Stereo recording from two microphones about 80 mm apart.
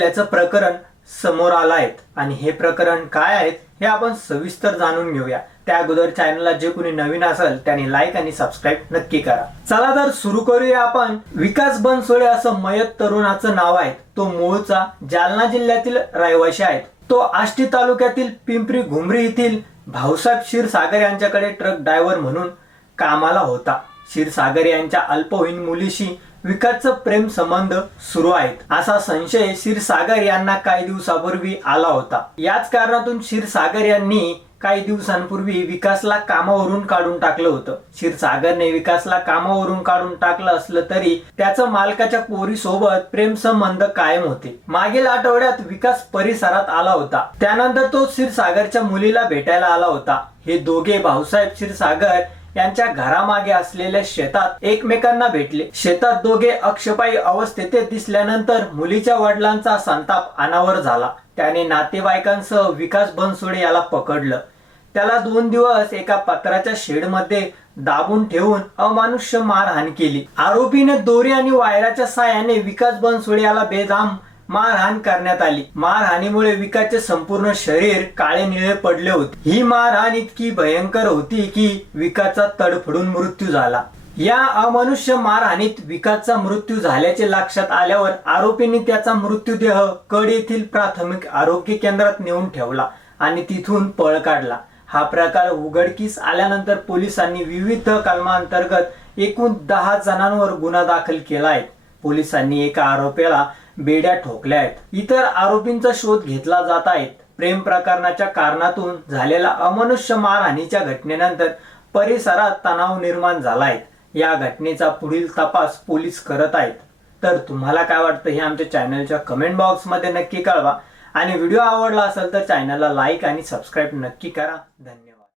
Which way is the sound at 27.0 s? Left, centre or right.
Centre.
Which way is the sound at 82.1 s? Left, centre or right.
Centre.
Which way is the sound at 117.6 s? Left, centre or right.
Centre.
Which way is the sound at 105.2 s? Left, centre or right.
Centre.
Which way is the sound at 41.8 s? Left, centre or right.
Centre.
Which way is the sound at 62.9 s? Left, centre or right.
Centre.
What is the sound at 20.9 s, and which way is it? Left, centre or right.
Speech, centre.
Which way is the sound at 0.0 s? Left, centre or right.
Centre.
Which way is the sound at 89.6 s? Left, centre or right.
Centre.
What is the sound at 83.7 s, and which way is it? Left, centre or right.
Speech, centre.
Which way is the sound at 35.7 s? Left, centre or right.
Centre.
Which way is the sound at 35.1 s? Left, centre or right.
Centre.